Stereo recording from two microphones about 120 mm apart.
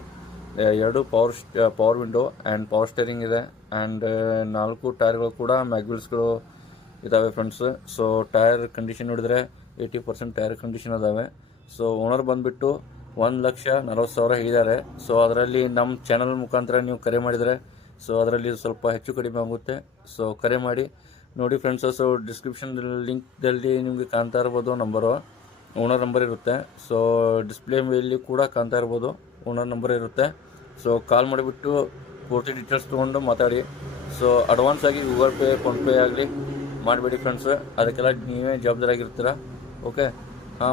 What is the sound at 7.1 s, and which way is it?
Speech, 55° left (ahead or behind).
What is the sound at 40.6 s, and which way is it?
Speech, 55° left (ahead or behind).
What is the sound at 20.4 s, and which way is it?
Speech, 50° left (ahead or behind).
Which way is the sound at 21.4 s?
60° left (ahead or behind).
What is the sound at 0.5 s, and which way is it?
Speech, 50° left (ahead or behind).